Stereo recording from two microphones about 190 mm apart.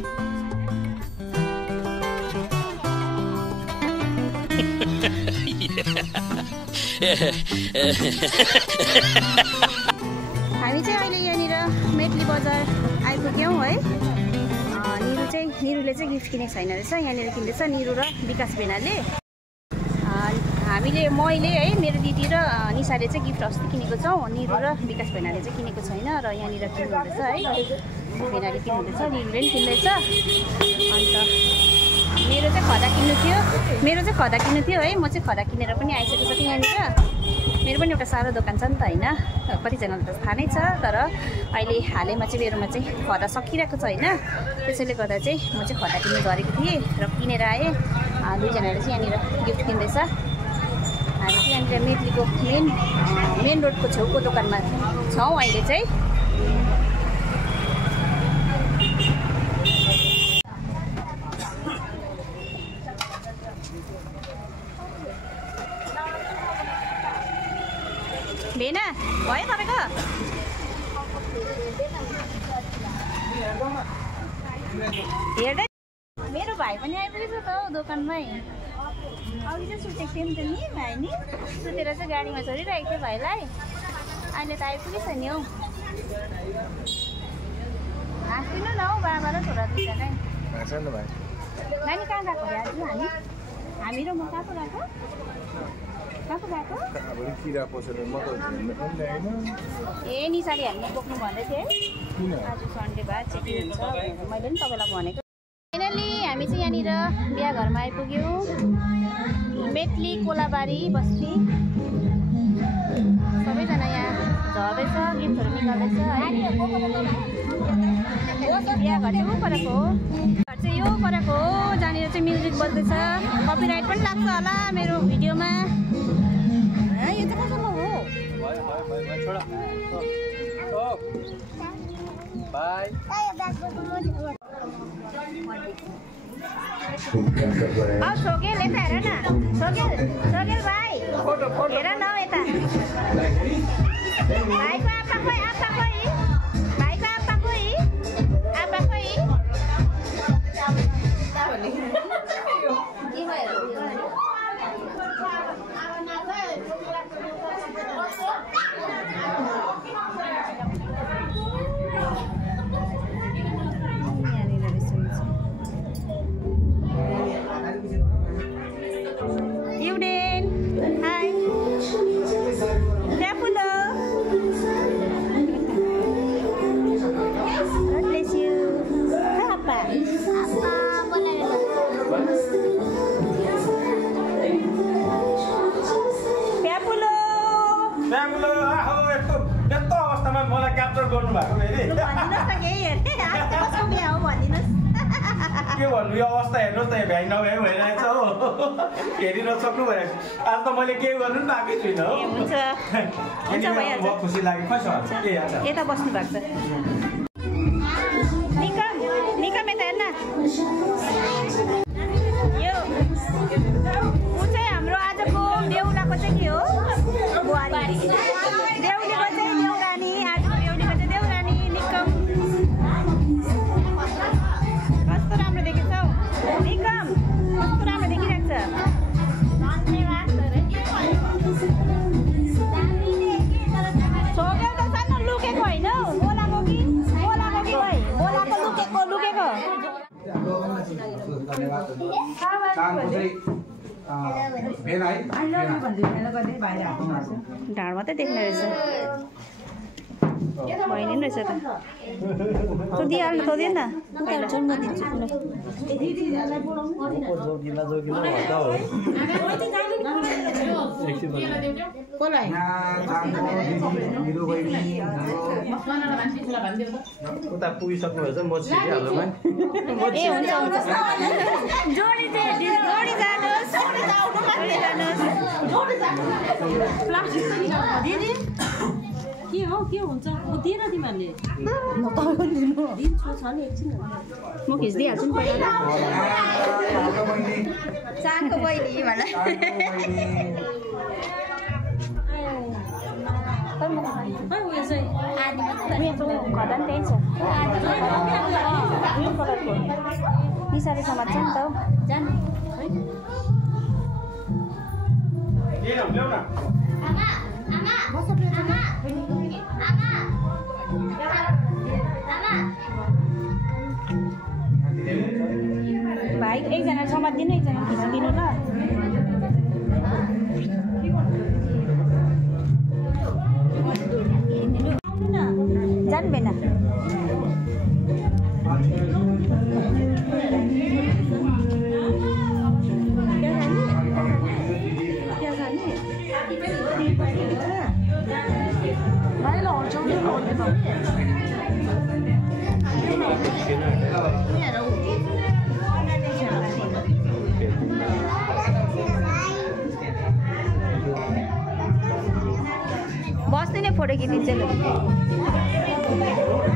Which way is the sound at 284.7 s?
45° left (ahead or behind).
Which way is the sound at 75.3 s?
10° left (ahead or behind).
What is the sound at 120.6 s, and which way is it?
Speech, 5° left (ahead or behind).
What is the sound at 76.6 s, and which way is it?
A woman's voice, 10° right (ahead or behind).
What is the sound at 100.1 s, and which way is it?
A woman's voice, centre (ahead or behind).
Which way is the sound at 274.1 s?
35° right (ahead or behind).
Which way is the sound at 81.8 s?
10° right (ahead or behind).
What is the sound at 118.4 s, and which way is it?
Speech, 50° left (ahead or behind).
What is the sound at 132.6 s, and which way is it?
Speech, 15° left (ahead or behind).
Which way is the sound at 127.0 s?
40° right (ahead or behind).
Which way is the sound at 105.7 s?
Centre (ahead or behind).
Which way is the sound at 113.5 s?
5° right (ahead or behind).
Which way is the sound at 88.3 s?
15° right (ahead or behind).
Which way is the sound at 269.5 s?
30° right (ahead or behind).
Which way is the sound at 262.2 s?
50° right (ahead or behind).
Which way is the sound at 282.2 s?
20° right (ahead or behind).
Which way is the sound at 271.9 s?
60° left (ahead or behind).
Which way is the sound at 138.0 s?
10° left (ahead or behind).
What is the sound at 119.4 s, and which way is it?
Speech, 5° right (ahead or behind).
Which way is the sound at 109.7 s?
Centre (ahead or behind).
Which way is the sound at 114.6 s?
5° right (ahead or behind).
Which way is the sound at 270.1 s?
5° right (ahead or behind).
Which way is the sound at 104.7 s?
20° left (ahead or behind).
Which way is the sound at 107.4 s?
5° right (ahead or behind).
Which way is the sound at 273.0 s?
5° left (ahead or behind).